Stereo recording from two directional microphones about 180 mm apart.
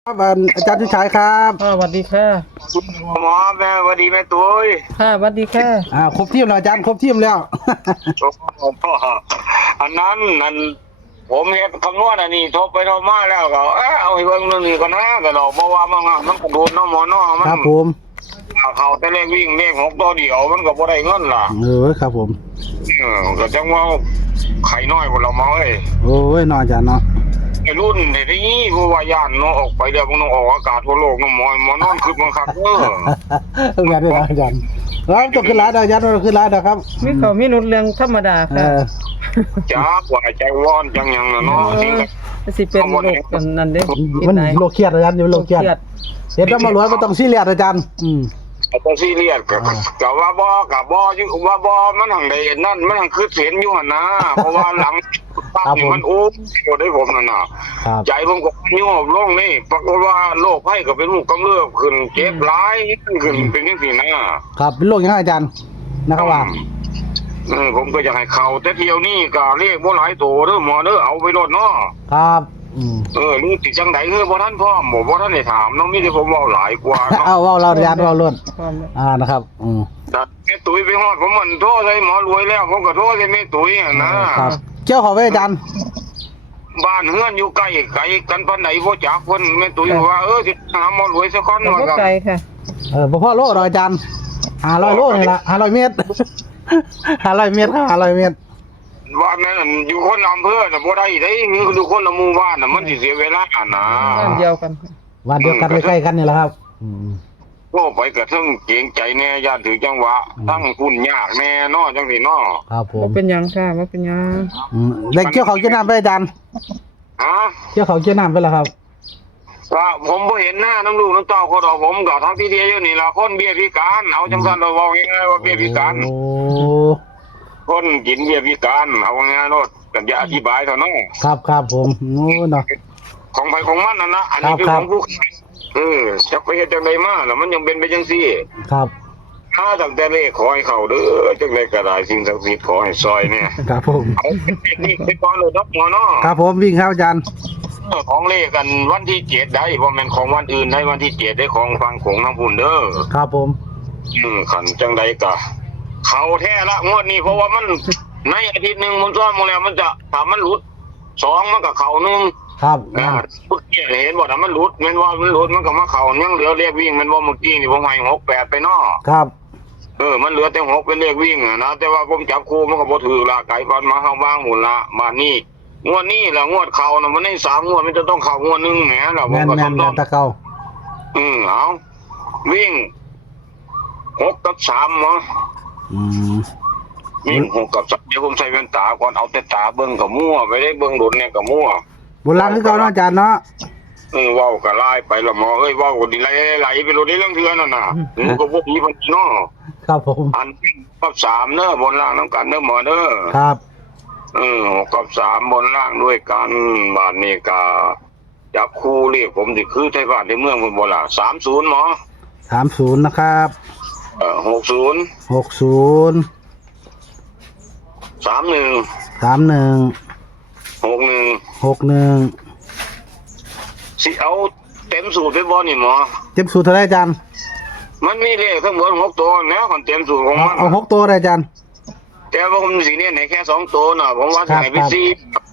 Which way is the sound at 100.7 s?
30° right (ahead or behind).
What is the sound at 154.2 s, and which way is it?
A man's voice, 30° right (ahead or behind).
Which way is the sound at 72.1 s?
25° left (ahead or behind).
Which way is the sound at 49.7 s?
30° right (ahead or behind).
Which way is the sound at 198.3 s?
45° right (ahead or behind).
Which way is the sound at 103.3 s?
45° right (ahead or behind).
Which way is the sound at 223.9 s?
45° right (ahead or behind).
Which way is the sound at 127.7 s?
50° right (ahead or behind).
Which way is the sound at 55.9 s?
35° right (ahead or behind).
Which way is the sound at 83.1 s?
45° right (ahead or behind).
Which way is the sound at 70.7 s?
40° right (ahead or behind).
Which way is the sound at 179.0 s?
50° right (ahead or behind).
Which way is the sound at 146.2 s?
10° left (ahead or behind).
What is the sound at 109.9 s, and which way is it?
A man's voice, 30° right (ahead or behind).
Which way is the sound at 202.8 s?
50° right (ahead or behind).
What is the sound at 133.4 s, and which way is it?
Speech, 50° right (ahead or behind).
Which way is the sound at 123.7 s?
25° right (ahead or behind).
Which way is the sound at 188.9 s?
30° right (ahead or behind).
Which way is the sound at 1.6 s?
40° right (ahead or behind).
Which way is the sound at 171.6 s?
50° right (ahead or behind).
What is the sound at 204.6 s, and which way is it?
Speech, 30° right (ahead or behind).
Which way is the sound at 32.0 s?
45° right (ahead or behind).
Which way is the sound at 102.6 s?
30° right (ahead or behind).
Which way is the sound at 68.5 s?
45° right (ahead or behind).